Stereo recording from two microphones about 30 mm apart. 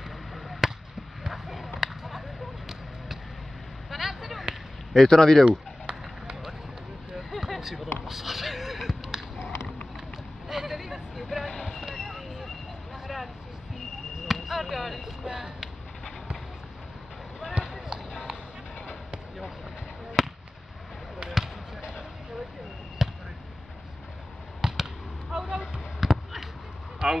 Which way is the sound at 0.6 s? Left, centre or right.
Centre.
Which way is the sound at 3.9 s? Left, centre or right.
Centre.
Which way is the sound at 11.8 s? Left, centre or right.
Right.